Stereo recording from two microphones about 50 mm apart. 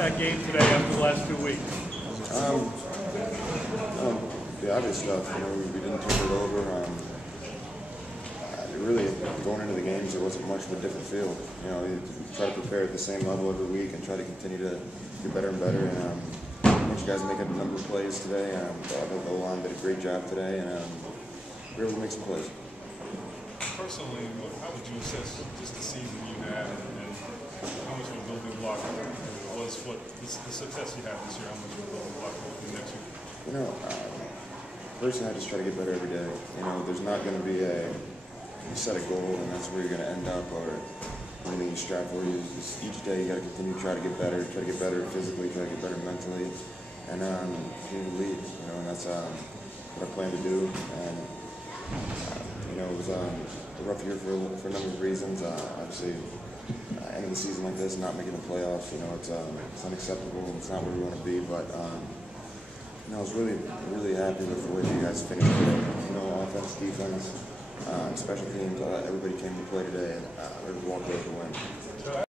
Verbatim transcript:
That game today after the last two weeks? Um, um, the obvious stuff, you know, we, we didn't turn it over. Um, uh, really, going into the games, there wasn't much of a different feel. You know, we try to prepare at the same level every week and try to continue to get better and better. And um, I want you guys to make a number of plays today. Um, the O-line did a great job today, and um, we were able to make some plays. Personally, how would you assess just the season you had and how much of a building block it was? What the, the success you had this year? How much of a building block for the next year? You know, um, personally, I just try to get better every day. You know, there's not going to be a you set a goal and that's where you're going to end up, or anything you strive for. You just, each day you got to continue to try to get better, try to get better physically, try to get better mentally, and um, continue to lead. You know, and that's um, what I plan to do. And uh, you know, it was um, a rough year for for a number of reasons. Uh, obviously, uh, ending the season like this, not making the playoffs, you know, it's um, it's unacceptable. It's not where we want to be. But um, you know, I was really really happy with the way you guys finished today. You know, offense, defense, uh, special teams. Uh, everybody came to play today, and uh, we walked away with the win.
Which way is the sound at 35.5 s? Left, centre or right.
Centre.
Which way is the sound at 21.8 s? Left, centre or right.
Centre.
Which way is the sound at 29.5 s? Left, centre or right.
Centre.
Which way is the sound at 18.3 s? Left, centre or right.
Centre.